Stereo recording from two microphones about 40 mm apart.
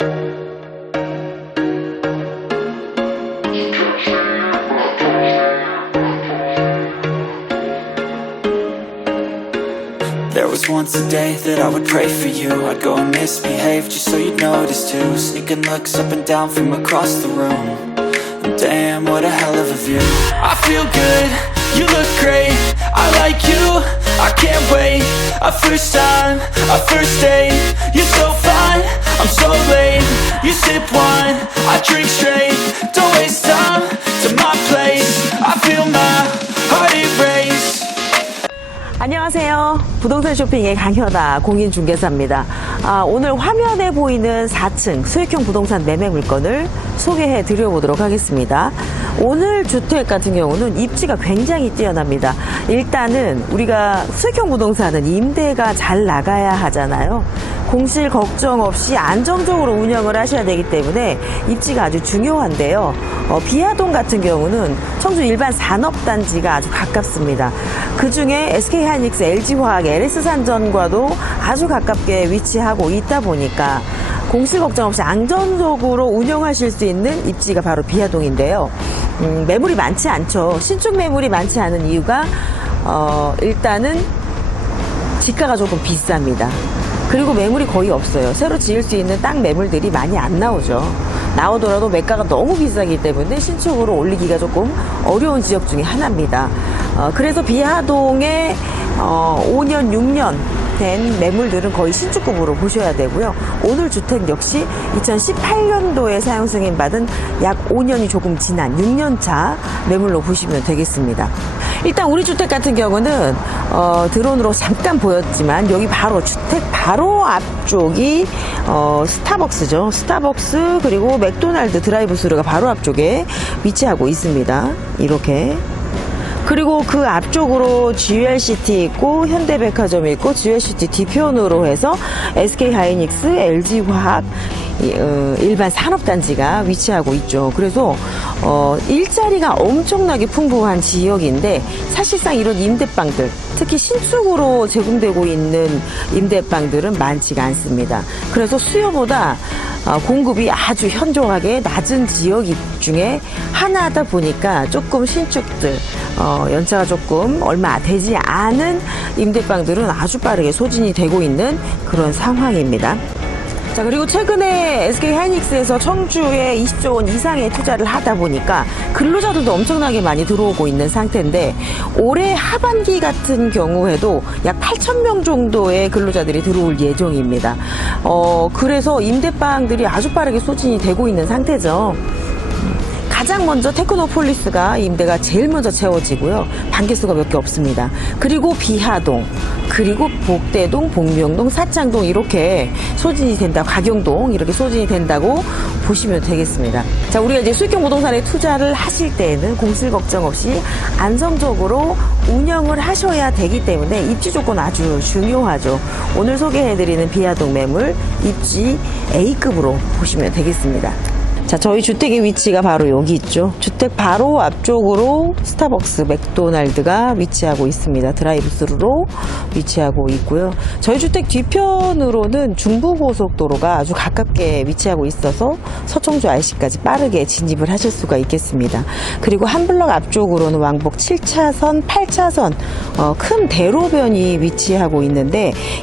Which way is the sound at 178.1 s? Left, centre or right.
Right.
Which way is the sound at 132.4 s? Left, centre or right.
Right.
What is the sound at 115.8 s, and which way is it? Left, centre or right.
Speech, right.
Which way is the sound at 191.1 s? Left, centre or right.
Centre.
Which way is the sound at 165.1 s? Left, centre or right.
Right.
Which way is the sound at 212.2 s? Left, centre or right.
Centre.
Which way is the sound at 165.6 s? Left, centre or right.
Right.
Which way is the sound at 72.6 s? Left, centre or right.
Centre.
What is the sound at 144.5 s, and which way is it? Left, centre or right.
Speech, right.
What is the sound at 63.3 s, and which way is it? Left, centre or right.
Speech, right.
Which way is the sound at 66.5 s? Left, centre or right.
Right.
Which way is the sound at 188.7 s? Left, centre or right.
Right.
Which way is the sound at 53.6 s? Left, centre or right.
Right.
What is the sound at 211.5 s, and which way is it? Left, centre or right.
Speech, centre.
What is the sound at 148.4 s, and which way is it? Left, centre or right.
Speech, right.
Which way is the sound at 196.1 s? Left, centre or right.
Right.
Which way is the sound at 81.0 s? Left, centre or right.
Right.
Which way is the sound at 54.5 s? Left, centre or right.
Right.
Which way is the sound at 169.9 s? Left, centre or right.
Right.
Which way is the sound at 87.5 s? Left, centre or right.
Centre.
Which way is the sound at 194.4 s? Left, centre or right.
Right.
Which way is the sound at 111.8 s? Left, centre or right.
Right.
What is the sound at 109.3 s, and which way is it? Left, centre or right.
A woman's voice, right.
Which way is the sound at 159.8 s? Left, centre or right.
Right.